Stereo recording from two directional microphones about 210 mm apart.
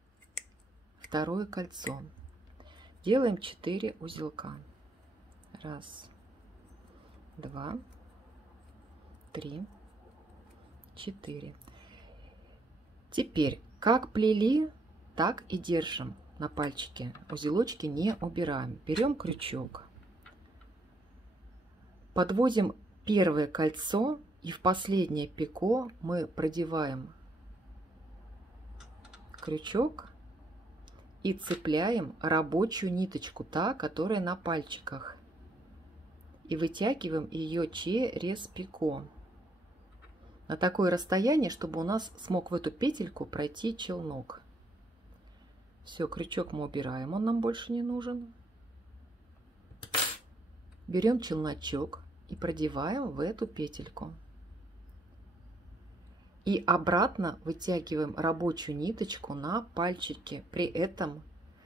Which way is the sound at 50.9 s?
20° right (ahead or behind).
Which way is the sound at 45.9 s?
20° right (ahead or behind).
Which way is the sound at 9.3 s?
25° right (ahead or behind).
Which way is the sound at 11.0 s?
25° right (ahead or behind).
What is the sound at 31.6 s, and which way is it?
Speech, 20° right (ahead or behind).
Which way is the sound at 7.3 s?
25° right (ahead or behind).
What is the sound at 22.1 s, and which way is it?
Speech, 20° right (ahead or behind).